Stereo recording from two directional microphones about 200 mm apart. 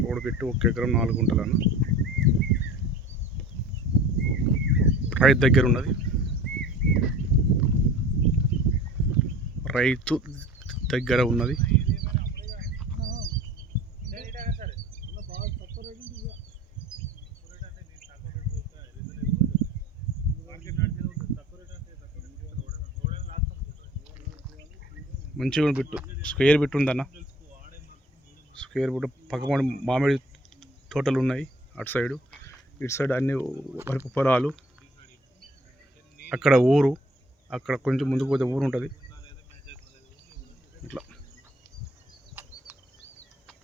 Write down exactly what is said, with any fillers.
మూడు బిట్టు ఒక ఎకరం నాలుగు గుంటలను రైతు దగ్గర ఉన్నది. రైతు దగ్గర ఉన్నది మంచిగా బిట్టు స్క్వేర్ బిట్టు ఉందన్న. స్క్వేర్ బిట్టు పక్కన మామిడి తోటలు ఉన్నాయి. అటు సైడు ఇటు సైడ్ అన్ని వరకు పొలాలు. అక్కడ ఊరు, అక్కడ కొంచెం ముందుకు పోతే ఊరు ఉంటుంది. ఇట్లా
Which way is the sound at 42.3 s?
10° right (ahead or behind).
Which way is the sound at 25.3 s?
Centre (ahead or behind).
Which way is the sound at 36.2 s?
Centre (ahead or behind).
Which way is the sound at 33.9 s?
10° left (ahead or behind).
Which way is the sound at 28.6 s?
Centre (ahead or behind).